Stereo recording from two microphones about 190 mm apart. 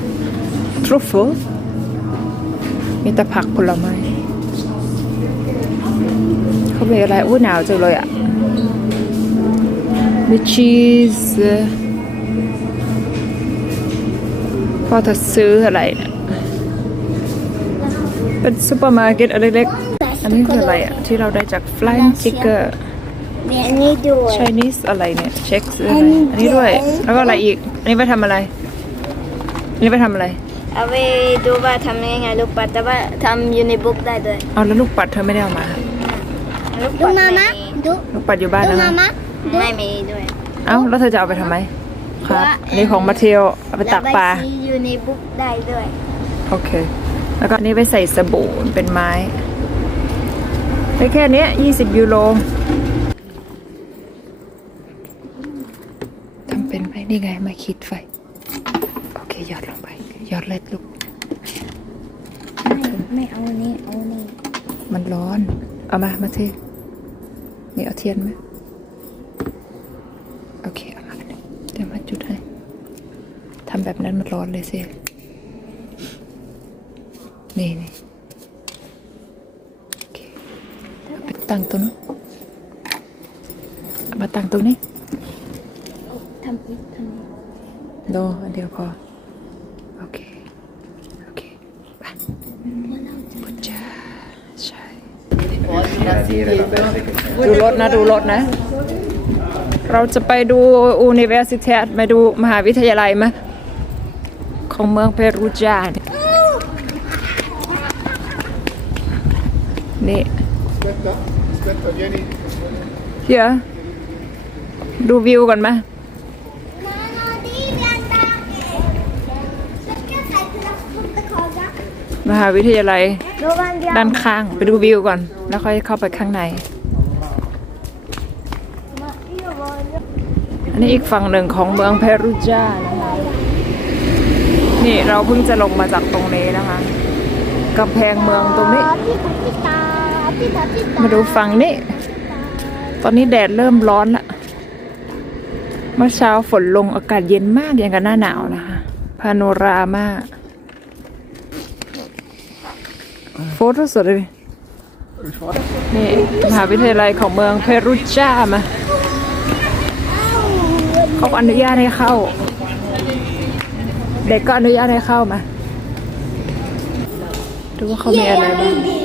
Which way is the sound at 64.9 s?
15° left (ahead or behind).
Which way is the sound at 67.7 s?
15° left (ahead or behind).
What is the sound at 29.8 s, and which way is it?
Speech, 5° left (ahead or behind).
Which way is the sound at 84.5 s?
10° left (ahead or behind).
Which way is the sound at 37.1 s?
35° right (ahead or behind).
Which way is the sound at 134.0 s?
55° right (ahead or behind).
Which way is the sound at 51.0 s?
10° right (ahead or behind).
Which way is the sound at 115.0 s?
5° left (ahead or behind).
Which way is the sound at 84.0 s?
5° left (ahead or behind).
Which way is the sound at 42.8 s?
Centre (ahead or behind).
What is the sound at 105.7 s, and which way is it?
A child's voice, centre (ahead or behind).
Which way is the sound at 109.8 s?
Centre (ahead or behind).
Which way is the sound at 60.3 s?
5° left (ahead or behind).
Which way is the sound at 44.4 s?
60° left (ahead or behind).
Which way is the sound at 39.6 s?
Centre (ahead or behind).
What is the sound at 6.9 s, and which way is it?
Speech, 5° left (ahead or behind).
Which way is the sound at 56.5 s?
Centre (ahead or behind).